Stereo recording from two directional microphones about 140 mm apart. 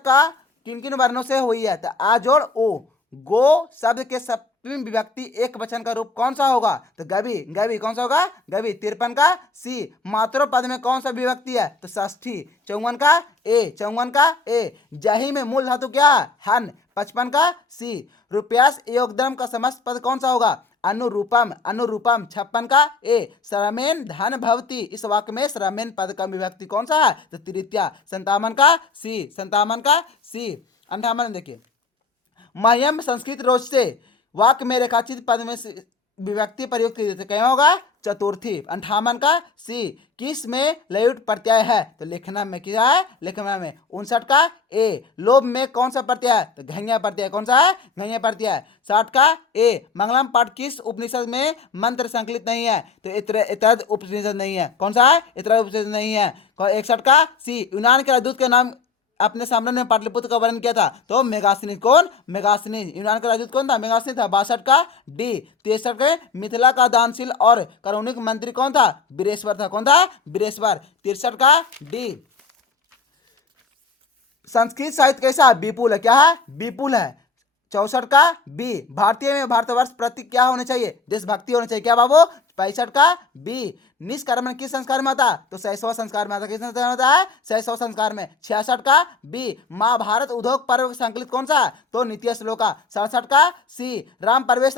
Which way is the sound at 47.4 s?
35° left (ahead or behind).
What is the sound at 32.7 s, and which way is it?
Speech, 40° left (ahead or behind).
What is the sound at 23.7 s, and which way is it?
Speech, 35° left (ahead or behind).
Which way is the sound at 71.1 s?
45° left (ahead or behind).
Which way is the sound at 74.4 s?
25° left (ahead or behind).